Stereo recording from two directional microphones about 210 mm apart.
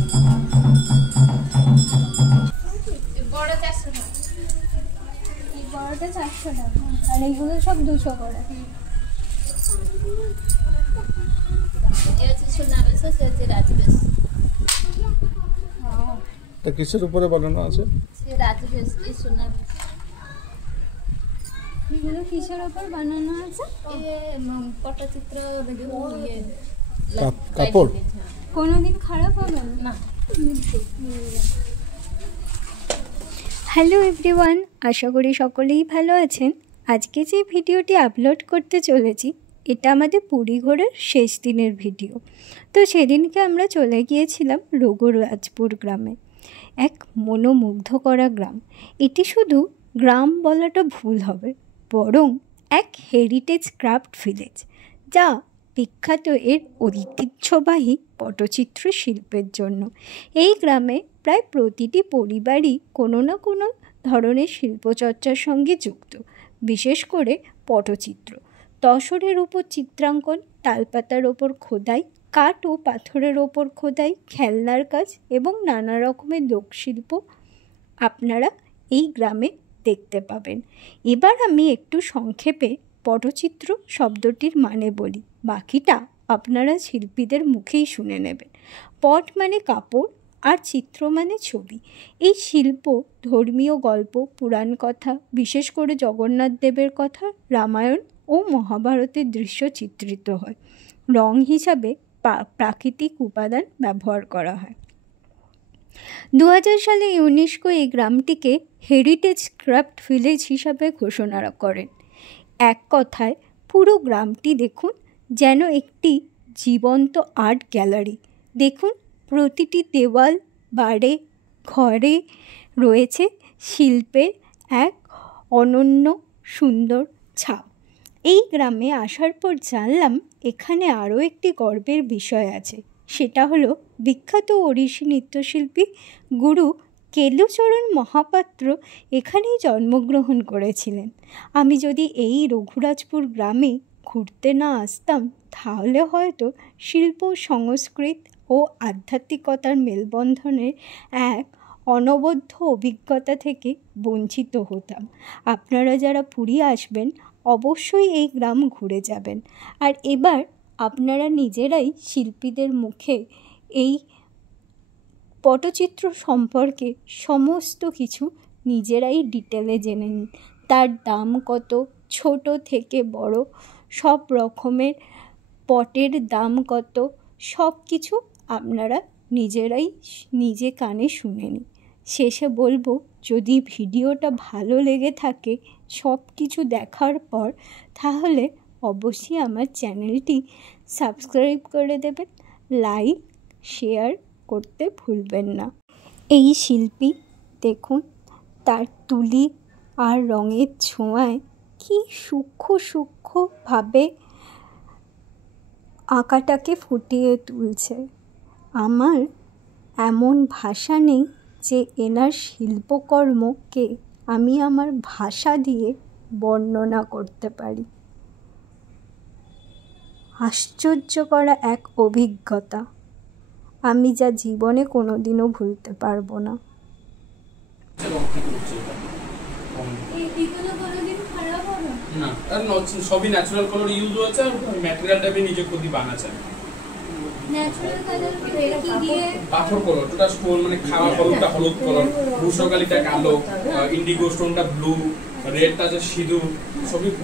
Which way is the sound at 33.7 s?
45° right (ahead or behind).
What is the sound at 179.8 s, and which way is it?
A woman's voice, 25° right (ahead or behind).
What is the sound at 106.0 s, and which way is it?
A woman's voice, 45° right (ahead or behind).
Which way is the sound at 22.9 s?
20° right (ahead or behind).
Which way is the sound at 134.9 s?
40° right (ahead or behind).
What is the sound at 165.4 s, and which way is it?
Speech, 25° right (ahead or behind).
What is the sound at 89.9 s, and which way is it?
A woman's voice, 40° right (ahead or behind).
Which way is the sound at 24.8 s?
30° right (ahead or behind).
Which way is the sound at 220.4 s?
20° right (ahead or behind).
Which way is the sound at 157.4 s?
40° right (ahead or behind).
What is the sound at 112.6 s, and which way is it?
A woman's voice, 45° right (ahead or behind).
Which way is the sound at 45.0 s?
40° right (ahead or behind).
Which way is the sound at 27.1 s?
25° right (ahead or behind).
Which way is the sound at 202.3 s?
25° right (ahead or behind).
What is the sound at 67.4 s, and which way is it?
A woman's voice, 35° right (ahead or behind).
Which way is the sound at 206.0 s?
25° right (ahead or behind).